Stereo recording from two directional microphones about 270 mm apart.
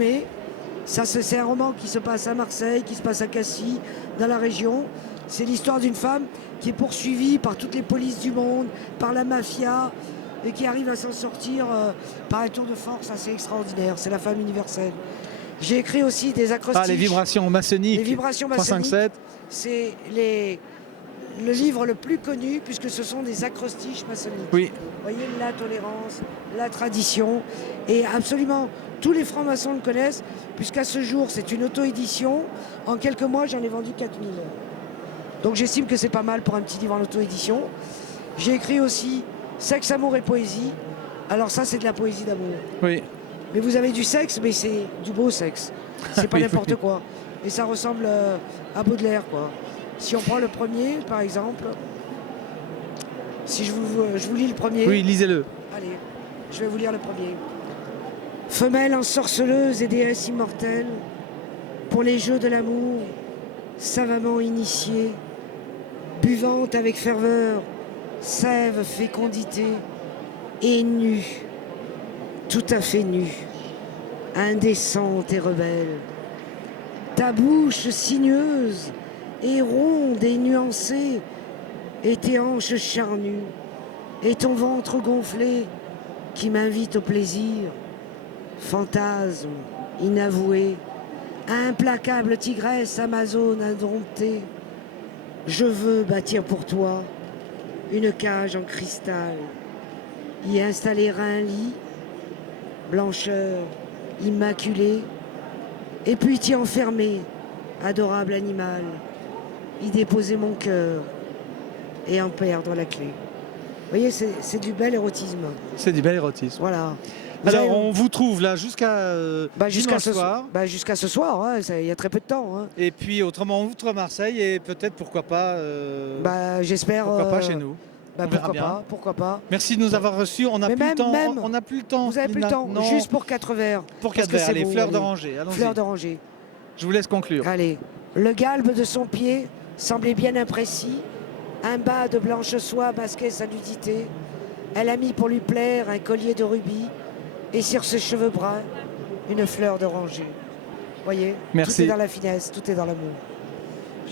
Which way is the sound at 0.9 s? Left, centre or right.
Left.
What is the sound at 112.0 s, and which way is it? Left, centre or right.
Speech, left.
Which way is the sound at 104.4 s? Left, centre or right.
Left.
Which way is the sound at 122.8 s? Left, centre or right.
Right.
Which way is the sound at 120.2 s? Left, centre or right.
Right.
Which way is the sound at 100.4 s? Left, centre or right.
Left.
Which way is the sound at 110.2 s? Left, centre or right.
Left.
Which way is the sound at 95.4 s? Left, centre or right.
Left.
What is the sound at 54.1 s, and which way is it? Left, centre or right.
A man's voice, left.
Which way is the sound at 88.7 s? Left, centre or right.
Left.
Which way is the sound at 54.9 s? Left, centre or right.
Right.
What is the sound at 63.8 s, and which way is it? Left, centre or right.
A man's voice, left.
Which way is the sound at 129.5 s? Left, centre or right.
Right.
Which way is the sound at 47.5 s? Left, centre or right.
Left.